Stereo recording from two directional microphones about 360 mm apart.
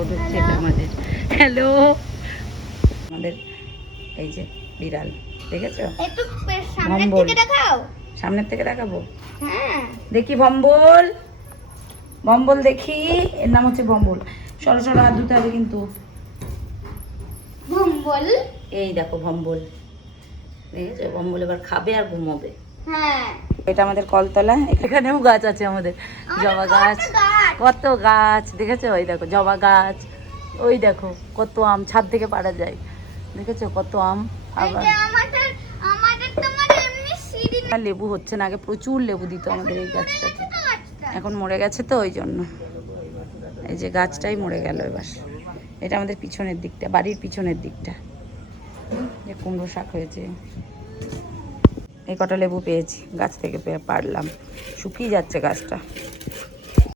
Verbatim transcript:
হচ্ছে এটা আমাদের হ্যালো আমাদের এই যে বিড়াল দেখেছো একটু সামনের থেকে দেখাও সামনের থেকে দেখাবো হ্যাঁ দেখি ভম্বল ভম্বল দেখি এর নাম হচ্ছে ভম্বল সরো সরো হাত ধুতে হবে কিন্তু ভম্বল এই দেখো ভম্বল দেখেছো ভম্বল এবার খাবে আর ঘুমোবে হ্যাঁ এটা আমাদের কলতলা এখানেও গাছ আছে আমাদের জবা গাছ কত গাছ দেখেছো ওই দেখো জবা গাছ ওই দেখো কত আম ছাদ থেকে পাড়া যায় দেখেছো কত আম আবার লেবু হচ্ছে না আগে প্রচুর লেবু দিত আমাদের এই গাছটাতে এখন মরে গেছে তো ওই জন্য এই যে গাছটাই মরে গেল এবার এটা আমাদের পিছনের দিকটা বাড়ির পিছনের দিকটা যে কুমড়ো শাক হয়েছে এই কটা লেবু পেয়েছি গাছ থেকে পারলাম শুকিয়ে যাচ্ছে গাছটা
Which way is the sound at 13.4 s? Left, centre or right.
Right.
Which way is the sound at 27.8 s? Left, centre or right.
Right.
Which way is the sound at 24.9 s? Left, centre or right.
Right.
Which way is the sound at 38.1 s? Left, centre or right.
Centre.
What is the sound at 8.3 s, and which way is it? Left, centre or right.
Speech, centre.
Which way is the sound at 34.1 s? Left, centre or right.
Right.